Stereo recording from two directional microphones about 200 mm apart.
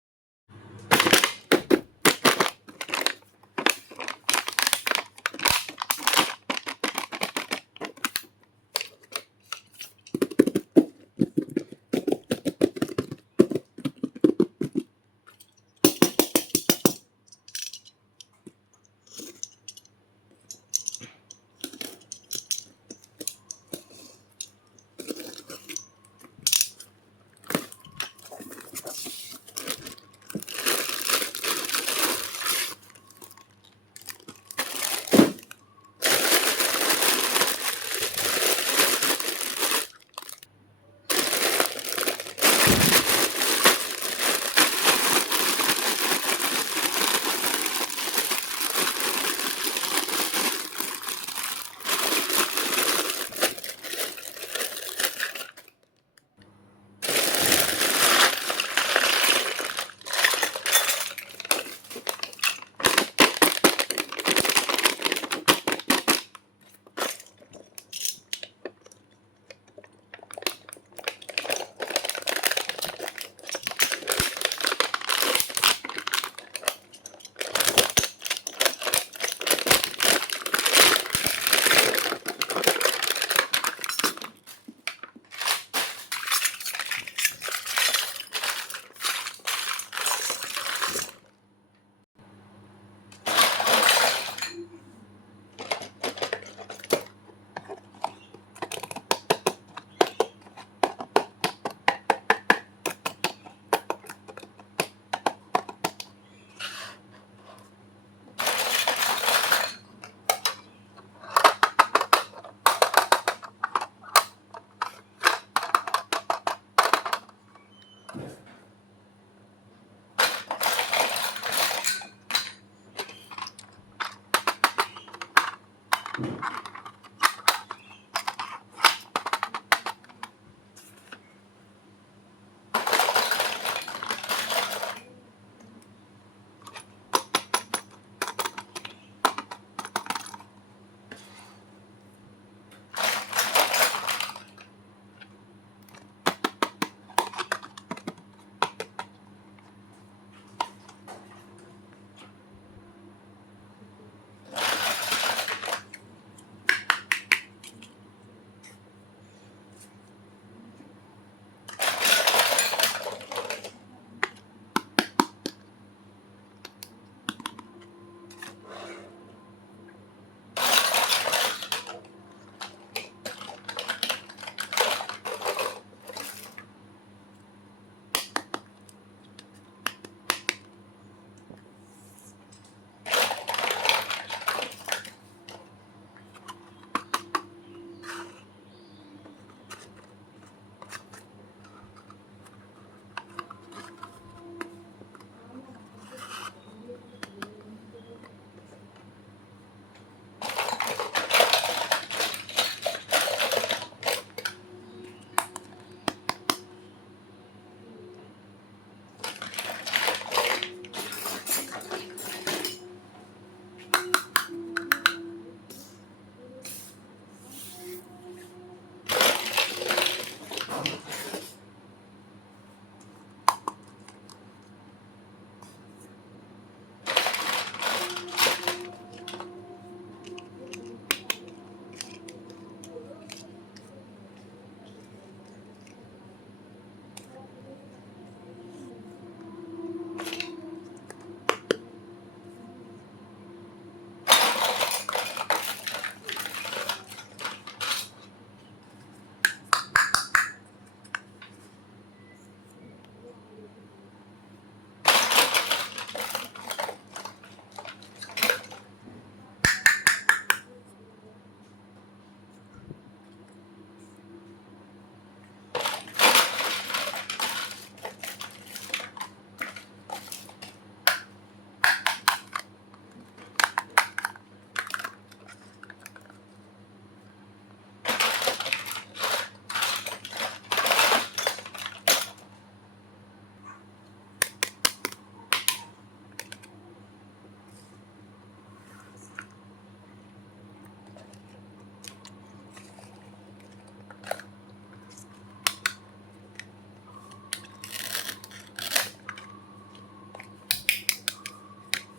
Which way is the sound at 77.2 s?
Centre (ahead or behind).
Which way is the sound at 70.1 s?
5° right (ahead or behind).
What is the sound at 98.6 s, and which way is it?
Computer keyboard, 5° left (ahead or behind).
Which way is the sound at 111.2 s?
Centre (ahead or behind).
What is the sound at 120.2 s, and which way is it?
Typewriter, 30° left (ahead or behind).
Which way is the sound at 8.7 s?
25° left (ahead or behind).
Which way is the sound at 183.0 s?
30° left (ahead or behind).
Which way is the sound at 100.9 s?
Centre (ahead or behind).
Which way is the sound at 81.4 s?
10° right (ahead or behind).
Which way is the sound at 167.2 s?
5° left (ahead or behind).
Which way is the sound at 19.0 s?
15° left (ahead or behind).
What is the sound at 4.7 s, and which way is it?
Crumpling, 10° right (ahead or behind).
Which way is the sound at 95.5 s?
30° left (ahead or behind).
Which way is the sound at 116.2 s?
Centre (ahead or behind).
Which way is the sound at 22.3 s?
15° right (ahead or behind).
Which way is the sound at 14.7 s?
15° right (ahead or behind).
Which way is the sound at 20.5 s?
15° right (ahead or behind).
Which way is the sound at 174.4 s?
30° left (ahead or behind).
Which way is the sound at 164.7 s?
5° right (ahead or behind).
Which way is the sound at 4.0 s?
15° right (ahead or behind).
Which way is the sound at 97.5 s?
Centre (ahead or behind).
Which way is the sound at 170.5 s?
30° left (ahead or behind).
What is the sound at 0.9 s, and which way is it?
Crushing, centre (ahead or behind).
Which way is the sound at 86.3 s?
Centre (ahead or behind).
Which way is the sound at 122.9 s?
30° left (ahead or behind).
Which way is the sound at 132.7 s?
30° left (ahead or behind).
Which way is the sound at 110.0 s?
35° left (ahead or behind).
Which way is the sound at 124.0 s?
5° right (ahead or behind).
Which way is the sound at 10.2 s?
Centre (ahead or behind).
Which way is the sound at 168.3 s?
10° right (ahead or behind).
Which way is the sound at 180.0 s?
5° right (ahead or behind).